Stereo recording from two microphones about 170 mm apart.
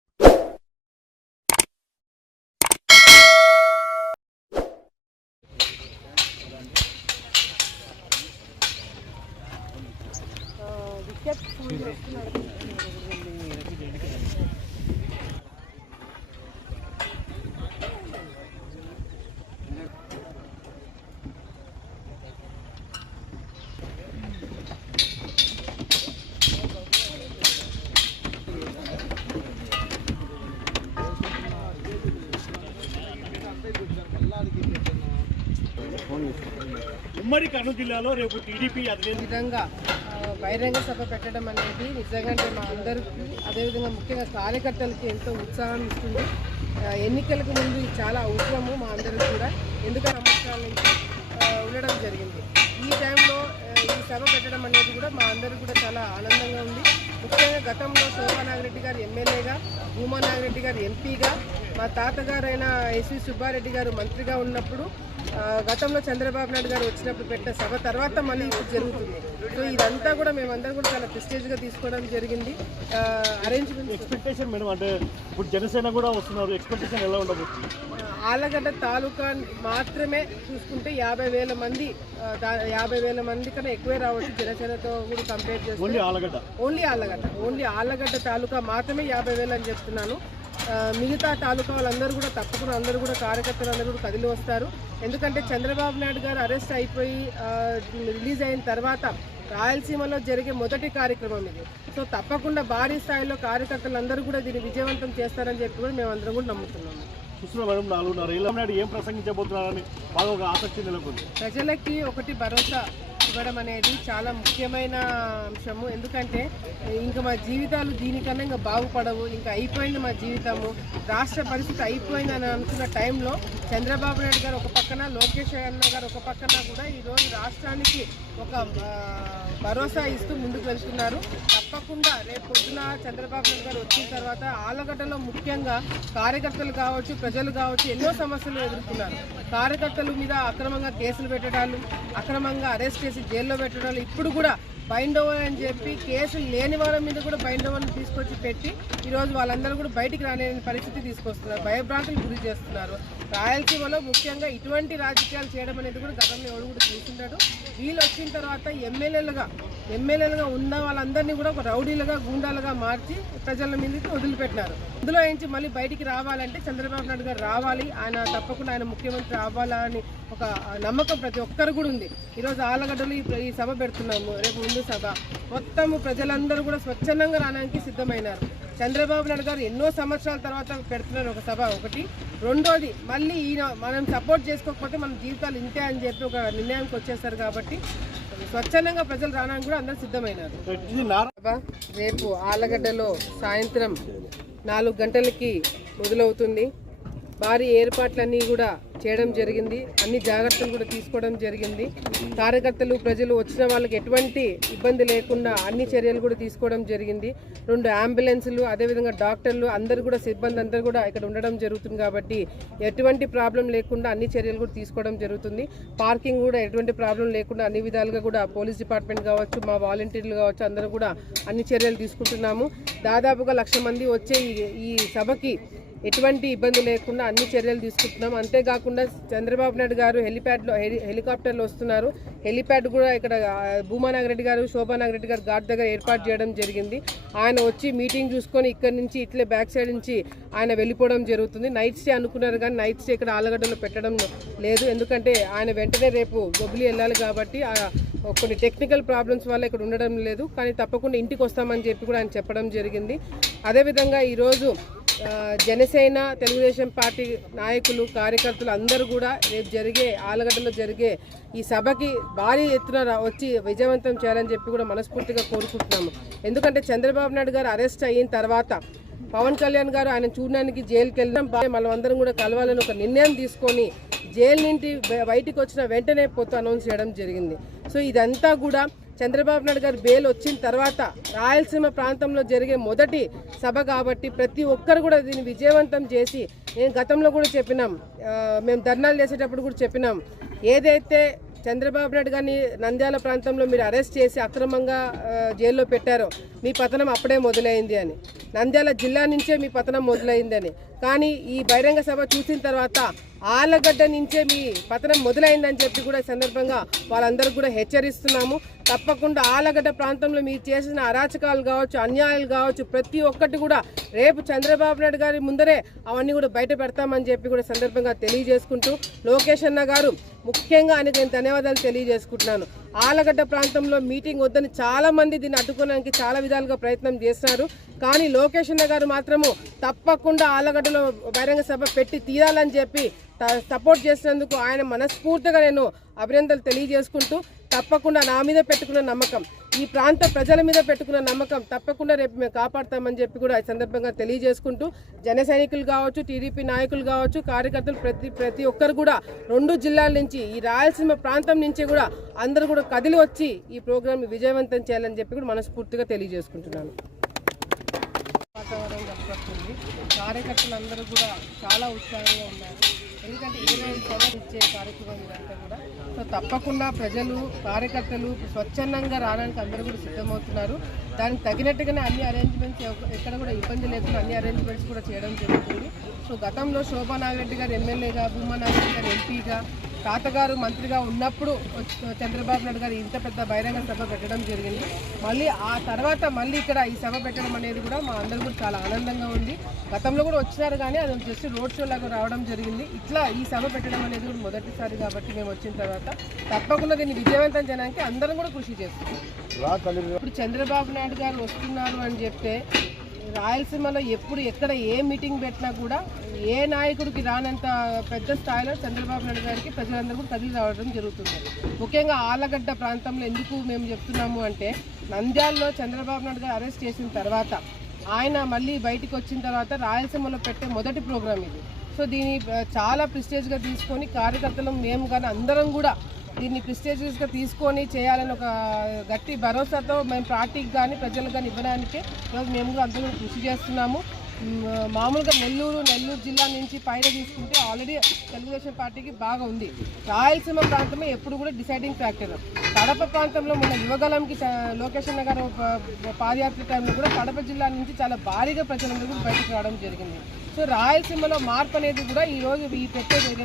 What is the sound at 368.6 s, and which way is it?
Speech, centre (ahead or behind).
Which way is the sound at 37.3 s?
45° left (ahead or behind).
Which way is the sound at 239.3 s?
Centre (ahead or behind).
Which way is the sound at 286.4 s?
Centre (ahead or behind).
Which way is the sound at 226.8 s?
Centre (ahead or behind).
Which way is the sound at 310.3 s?
Centre (ahead or behind).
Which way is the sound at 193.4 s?
Centre (ahead or behind).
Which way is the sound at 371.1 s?
Centre (ahead or behind).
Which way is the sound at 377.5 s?
20° right (ahead or behind).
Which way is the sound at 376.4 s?
Centre (ahead or behind).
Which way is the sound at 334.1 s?
Centre (ahead or behind).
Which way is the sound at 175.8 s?
10° right (ahead or behind).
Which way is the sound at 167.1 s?
10° right (ahead or behind).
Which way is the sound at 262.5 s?
5° left (ahead or behind).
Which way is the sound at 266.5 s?
5° left (ahead or behind).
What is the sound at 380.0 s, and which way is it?
Speech, centre (ahead or behind).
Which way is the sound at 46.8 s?
25° right (ahead or behind).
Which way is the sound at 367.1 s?
25° right (ahead or behind).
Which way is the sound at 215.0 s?
Centre (ahead or behind).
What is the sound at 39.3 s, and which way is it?
Speech, 25° right (ahead or behind).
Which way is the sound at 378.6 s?
65° right (ahead or behind).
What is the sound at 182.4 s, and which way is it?
Speech, 10° right (ahead or behind).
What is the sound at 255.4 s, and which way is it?
Speech, centre (ahead or behind).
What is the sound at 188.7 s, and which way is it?
Speech, 10° right (ahead or behind).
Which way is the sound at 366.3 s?
Centre (ahead or behind).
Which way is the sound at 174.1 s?
75° right (ahead or behind).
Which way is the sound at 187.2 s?
10° right (ahead or behind).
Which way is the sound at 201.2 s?
Centre (ahead or behind).